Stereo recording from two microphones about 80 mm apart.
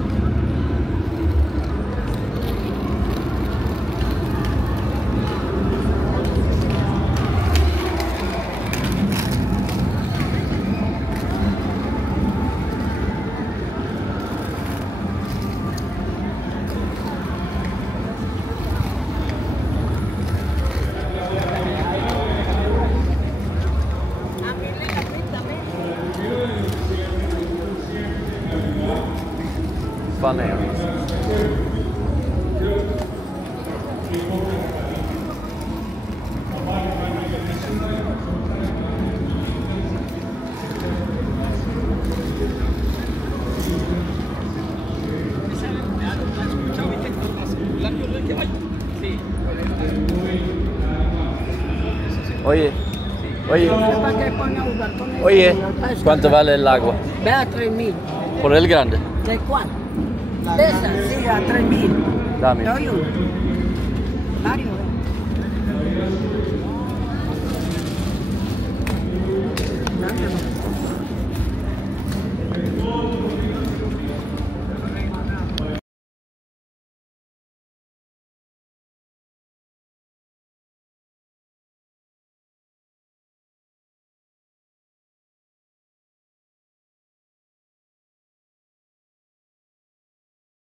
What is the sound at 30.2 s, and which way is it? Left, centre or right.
Speech, centre.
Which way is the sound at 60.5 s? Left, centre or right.
Right.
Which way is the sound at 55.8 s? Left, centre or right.
Centre.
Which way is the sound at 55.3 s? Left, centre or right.
Centre.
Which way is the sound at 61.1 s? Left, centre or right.
Right.